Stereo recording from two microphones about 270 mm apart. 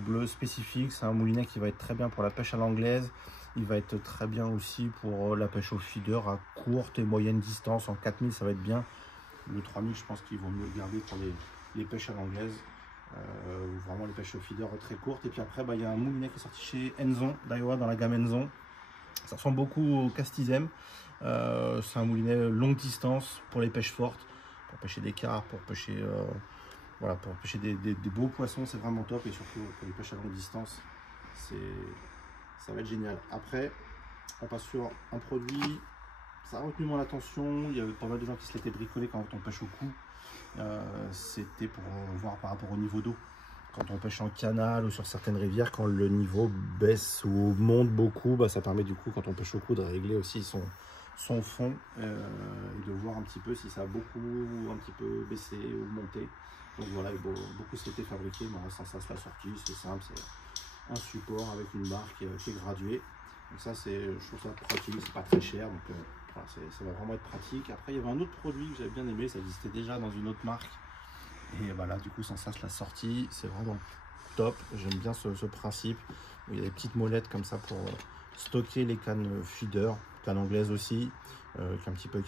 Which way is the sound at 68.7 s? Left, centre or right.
Centre.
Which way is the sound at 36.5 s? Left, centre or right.
Centre.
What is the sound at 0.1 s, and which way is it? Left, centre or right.
Speech, centre.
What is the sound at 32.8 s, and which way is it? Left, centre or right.
Speech, centre.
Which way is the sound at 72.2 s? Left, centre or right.
Centre.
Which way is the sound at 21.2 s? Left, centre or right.
Centre.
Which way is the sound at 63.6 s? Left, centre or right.
Centre.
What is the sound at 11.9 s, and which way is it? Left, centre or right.
Speech, centre.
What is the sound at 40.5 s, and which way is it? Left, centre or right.
Speech, centre.